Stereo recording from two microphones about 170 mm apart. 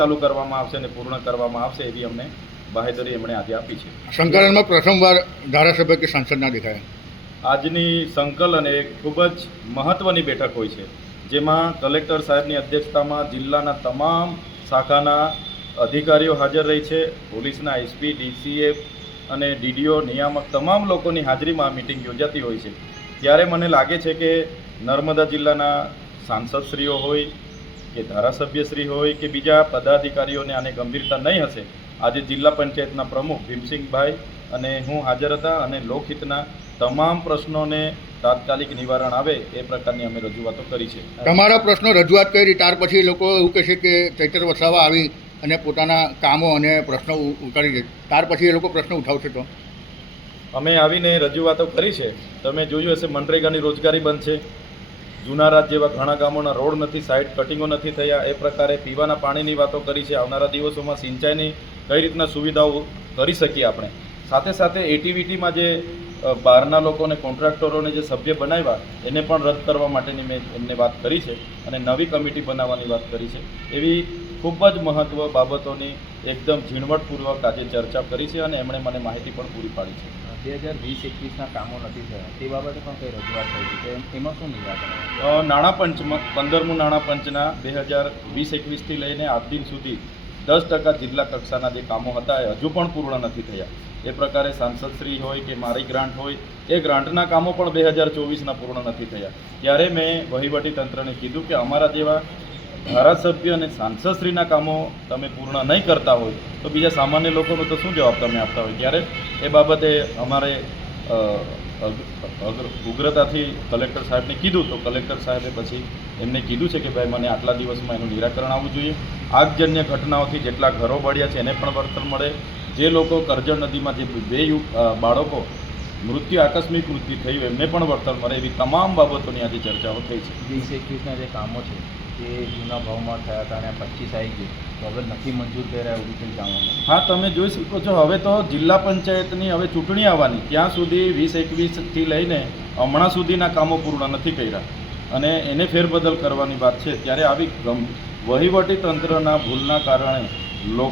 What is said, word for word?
ચાલુ કરવામાં આવશે અને પૂર્ણ કરવામાં આવશે એવી અમને બાહેધરી એમણે આજે આપી છે. સંકલનમાં પ્રથમવાર ધારાસભ્ય કે સાંસદ ના દેખાયા. આજની સંકલન એ ખૂબ જ મહત્ત્વની બેઠક હોય છે, જેમાં કલેક્ટર સાહેબની અધ્યક્ષતામાં જિલ્લાના તમામ શાખાના અધિકારીઓ હાજર રહી છે. પોલીસના એસપી, ડીસીએફ અને ડીડીઓ, નિયામક તમામ લોકોની હાજરીમાં આ મિટિંગ યોજાતી હોય છે. ત્યારે મને લાગે છે કે નર્મદા જિલ્લાના સાંસદશ્રીઓ હોય કે ધારાસભ્યશ્રી હોય કે બીજા પદાધિકારીઓને આને ગંભીરતા નહીં હશે. આજે જિલ્લા પંચાયતના પ્રમુખ ભીમસિંહભાઈ અને હું હાજર હતા અને લોકહિતના તમામ પ્રશ્નોને તાત્કાલિક નિવારણ આવે એ પ્રકારની અમે રજૂઆતો કરી છે. તમારા પ્રશ્નો રજૂઆત કરી ત્યાર પછી લોકો એવું કહે છે કે ચૈતર વસાવા આવી અને પોતાના કામો અને પ્રશ્નો ઉતારી દે, ત્યાર પછી એ લોકો પ્રશ્ન ઉઠાવશે. તો અમે આવીને રજૂઆતો કરી છે. તમે જોયું હશે મનરેગાની રોજગારી બંધ છે, જુનારાજ જેવા ઘણા ગામોના રોડ નથી, સાઇડ કટિંગો નથી થયા, એ પ્રકારે પીવાના પાણીની વાતો કરી છે. આવનારા દિવસોમાં સિંચાઈની કઈ રીતના સુવિધાઓ કરી શકીએ આપણે. સાથે સાથે એટીવીટીમાં જે બહારના લોકોને કોન્ટ્રાક્ટરોને જે સભ્ય બનાવ્યા એને પણ રદ કરવા માટેની મેં એમને વાત કરી છે અને નવી કમિટી બનાવવાની વાત કરી છે. એવી ખૂબ જ મહત્ત્વ બાબતોની એકદમ ઝીણવટપૂર્વક આજે ચર્ચા કરી છે અને એમણે મને માહિતી પણ પૂરી પાડી છે. બે હજાર વીસ એકવીસના કામો નથી થયા તે બાબતે પણ કંઈ રજૂઆત થઈ છે, એમાં શું નિરાકરણ? નાણાં પંચમાં પંદરમું નાણાં પંચના બે હજાર વીસ એકવીસથી લઈને આજ દિન સુધી દસ ટકા જિલ્લા કક્ષાના જે કામો હતા એ હજુ પણ પૂર્ણ નથી થયા. એ પ્રકારે સાંસદશ્રી હોય કે મારી ગ્રાન્ટ હોય એ ગ્રાન્ટના કામો પણ બે હજાર ચોવીસના પૂર્ણ નથી થયા. ત્યારે મેં વહીવટી તંત્રને કીધું કે અમારા જેવા ધારાસભ્ય અને સાંસદશ્રીના કામો તમે પૂર્ણ નહીં કરતા હોય તો બીજા સામાન્ય લોકોનો તો શું જવાબ તમે આપતા હોય. ત્યારે એ બાબતે અમારે ઉગ્રતાથી કલેક્ટર સાહેબને કીધું તો કલેક્ટર સાહેબે પછી એમને કીધું છે કે ભાઈ મને આટલા દિવસમાં એનું નિરાકરણ આવવું જોઈએ. આગજન્ય ઘટનાઓથી જેટલા ઘરો બળ્યા છે એને પણ વળતર મળે. જે લોકો કરજણ નદીમાં જે બે બાળકો મૃત્યુ આકસ્મિક મૃત્યુ થયું એમને પણ વળતર મળે. એવી તમામ બાબતોની આજે ચર્ચાઓ થઈ છે. વીસ એકવીસના જે કામો છે એ જૂના ભાવમાં થયા હતા અને પચીસ આવી ગયું તો હવે નથી મંજૂર થઈ રહ્યા એવું કંઈ જાણવાનું. હા, તમે જોઈ શકો છો. હવે તો જિલ્લા પંચાયતની હવે ચૂંટણી આવવાની, ત્યાં સુધી વીસ એકવીસથી લઈને હમણાં સુધીના કામો પૂર્ણ નથી કર્યા અને એને ફેરબદલ કરવાની વાત છે. ત્યારે આવી વહીવટી તંત્રના ભૂલના કારણે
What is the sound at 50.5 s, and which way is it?
A man's voice, 20° left (ahead or behind).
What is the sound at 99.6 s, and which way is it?
A man's voice, 25° left (ahead or behind).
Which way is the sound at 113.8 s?
25° left (ahead or behind).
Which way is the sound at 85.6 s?
30° left (ahead or behind).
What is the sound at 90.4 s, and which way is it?
A man's voice, 30° left (ahead or behind).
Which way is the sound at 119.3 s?
30° left (ahead or behind).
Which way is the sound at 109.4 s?
30° left (ahead or behind).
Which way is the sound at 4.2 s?
65° left (ahead or behind).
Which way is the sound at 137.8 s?
25° left (ahead or behind).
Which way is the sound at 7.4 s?
25° left (ahead or behind).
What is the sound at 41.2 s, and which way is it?
A man's voice, 60° left (ahead or behind).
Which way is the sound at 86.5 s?
30° left (ahead or behind).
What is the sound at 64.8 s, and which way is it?
A man's voice, 20° left (ahead or behind).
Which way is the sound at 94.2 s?
30° left (ahead or behind).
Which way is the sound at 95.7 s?
30° left (ahead or behind).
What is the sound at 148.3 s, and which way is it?
A man's voice, 25° left (ahead or behind).